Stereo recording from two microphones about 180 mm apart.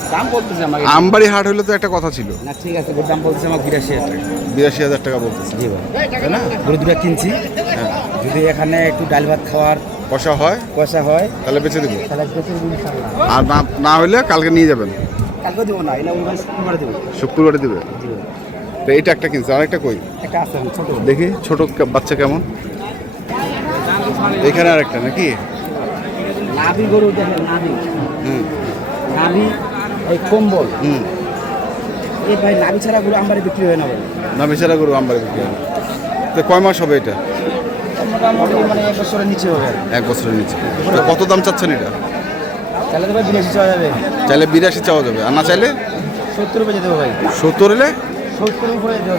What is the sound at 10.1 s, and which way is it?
Speech, 5° right (ahead or behind).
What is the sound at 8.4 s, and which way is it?
Speech, 65° right (ahead or behind).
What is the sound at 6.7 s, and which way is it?
Speech, 65° right (ahead or behind).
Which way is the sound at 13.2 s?
Centre (ahead or behind).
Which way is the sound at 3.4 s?
85° right.